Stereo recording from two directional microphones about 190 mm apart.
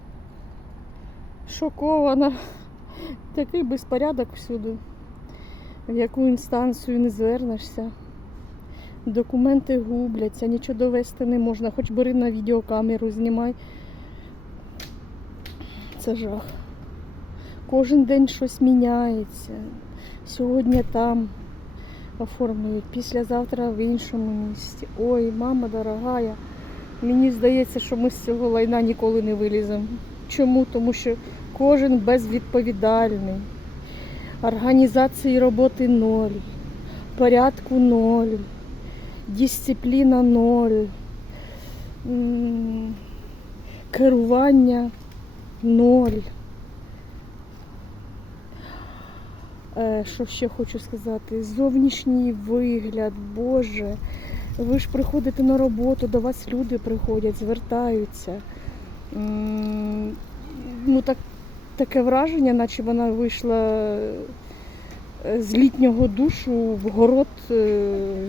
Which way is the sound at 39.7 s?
20° left (ahead or behind).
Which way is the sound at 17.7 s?
25° left (ahead or behind).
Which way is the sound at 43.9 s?
30° left (ahead or behind).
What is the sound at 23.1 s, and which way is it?
Speech, 20° left (ahead or behind).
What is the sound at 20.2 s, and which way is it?
Speech, 25° left (ahead or behind).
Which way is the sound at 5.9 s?
15° left (ahead or behind).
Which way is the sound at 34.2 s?
20° left (ahead or behind).